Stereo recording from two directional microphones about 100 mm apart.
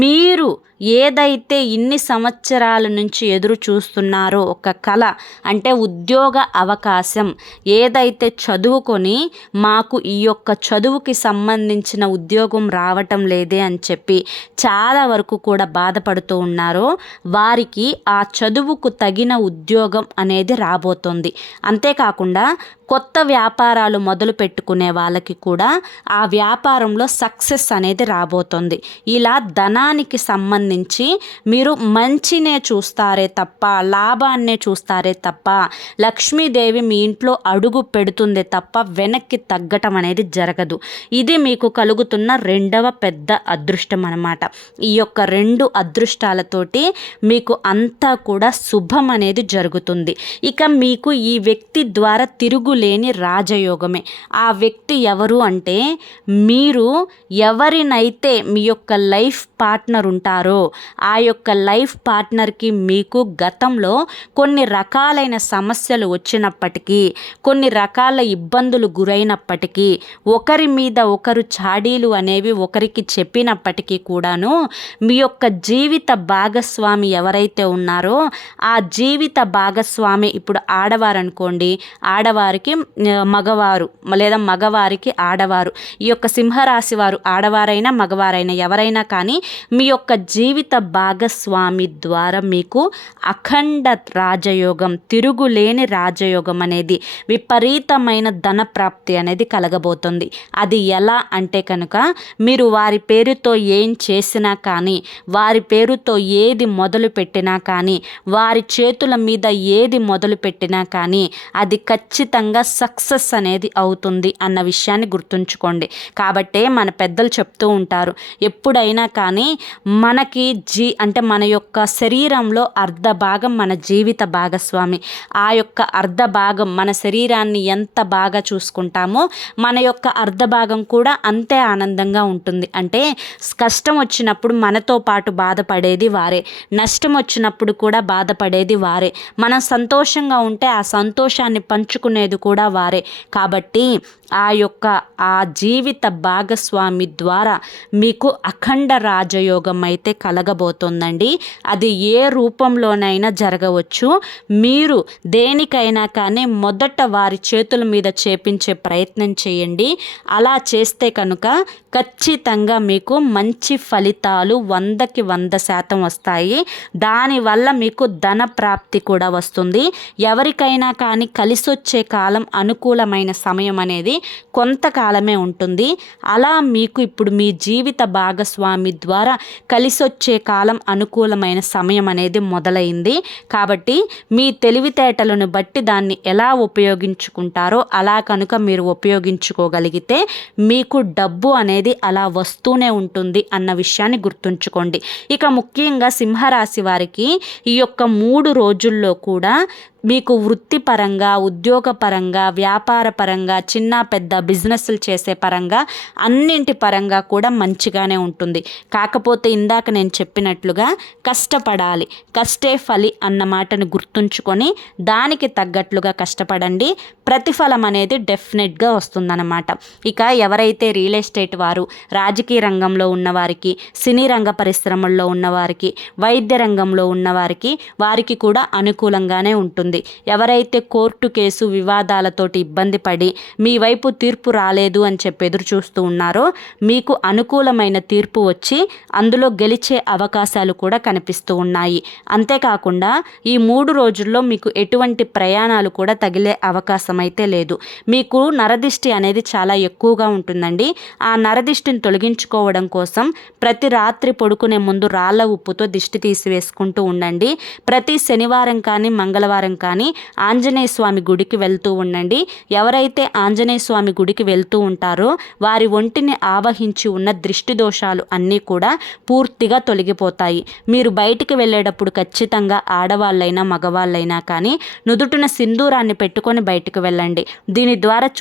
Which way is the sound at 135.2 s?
25° left (ahead or behind).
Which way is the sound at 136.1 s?
45° left (ahead or behind).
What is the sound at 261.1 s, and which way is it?
A woman's voice, 45° left (ahead or behind).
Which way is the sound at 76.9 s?
20° left (ahead or behind).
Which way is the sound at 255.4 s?
20° left (ahead or behind).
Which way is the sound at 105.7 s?
20° left (ahead or behind).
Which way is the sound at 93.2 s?
10° left (ahead or behind).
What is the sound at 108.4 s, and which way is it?
Speech, 35° left (ahead or behind).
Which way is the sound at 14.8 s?
40° left (ahead or behind).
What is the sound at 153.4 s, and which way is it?
Speech, 35° left (ahead or behind).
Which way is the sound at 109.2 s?
20° left (ahead or behind).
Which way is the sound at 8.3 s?
30° left (ahead or behind).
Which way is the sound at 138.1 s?
45° left (ahead or behind).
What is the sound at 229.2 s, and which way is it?
A woman's voice, 25° left (ahead or behind).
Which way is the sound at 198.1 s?
5° right (ahead or behind).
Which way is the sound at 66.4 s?
15° left (ahead or behind).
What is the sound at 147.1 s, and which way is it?
A woman's voice, 55° left (ahead or behind).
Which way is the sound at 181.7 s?
40° left (ahead or behind).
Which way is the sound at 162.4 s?
30° left (ahead or behind).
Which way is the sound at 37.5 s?
60° left (ahead or behind).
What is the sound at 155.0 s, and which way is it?
Speech, 90° left.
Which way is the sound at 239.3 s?
25° left (ahead or behind).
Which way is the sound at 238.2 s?
45° left (ahead or behind).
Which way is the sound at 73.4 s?
10° left (ahead or behind).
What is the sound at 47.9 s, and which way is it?
A woman's voice, 40° left (ahead or behind).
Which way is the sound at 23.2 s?
20° left (ahead or behind).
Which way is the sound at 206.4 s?
40° left (ahead or behind).